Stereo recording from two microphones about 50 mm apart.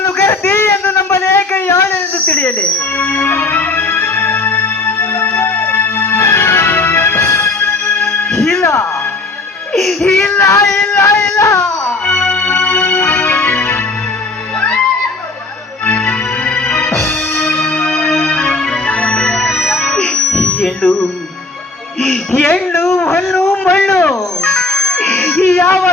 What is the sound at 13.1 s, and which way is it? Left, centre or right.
Music, left.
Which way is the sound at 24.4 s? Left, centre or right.
Centre.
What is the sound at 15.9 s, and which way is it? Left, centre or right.
Music, left.